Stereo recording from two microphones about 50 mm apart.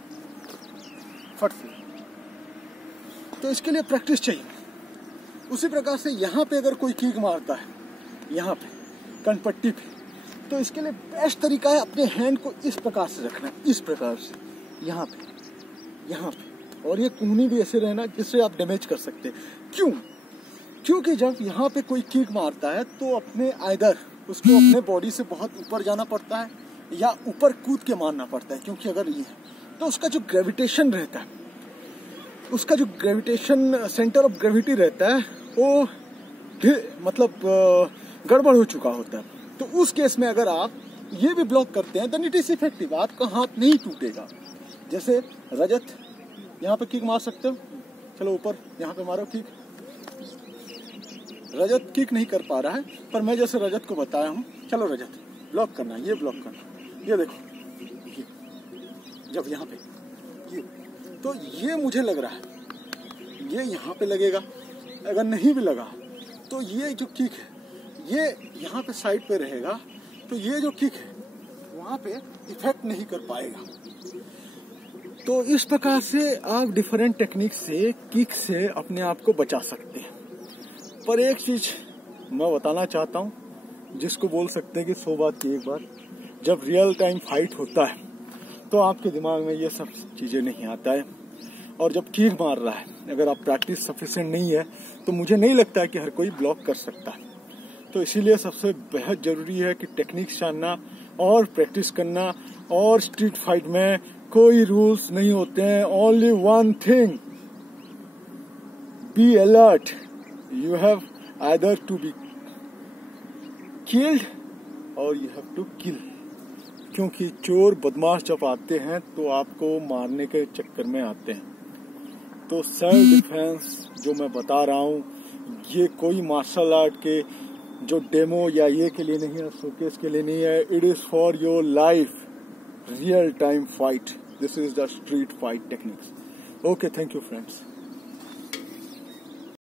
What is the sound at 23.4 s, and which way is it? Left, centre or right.
Speech, centre.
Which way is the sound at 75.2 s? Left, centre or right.
Right.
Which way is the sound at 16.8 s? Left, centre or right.
Right.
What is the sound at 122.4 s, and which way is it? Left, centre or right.
Speech, right.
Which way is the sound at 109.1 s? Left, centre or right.
Right.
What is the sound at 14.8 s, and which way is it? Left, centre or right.
Speech, right.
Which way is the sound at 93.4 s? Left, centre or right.
Right.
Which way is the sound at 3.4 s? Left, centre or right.
Centre.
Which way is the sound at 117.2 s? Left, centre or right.
Right.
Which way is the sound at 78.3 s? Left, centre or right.
Left.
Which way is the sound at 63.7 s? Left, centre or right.
Centre.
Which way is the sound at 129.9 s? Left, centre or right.
Right.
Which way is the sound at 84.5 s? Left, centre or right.
Right.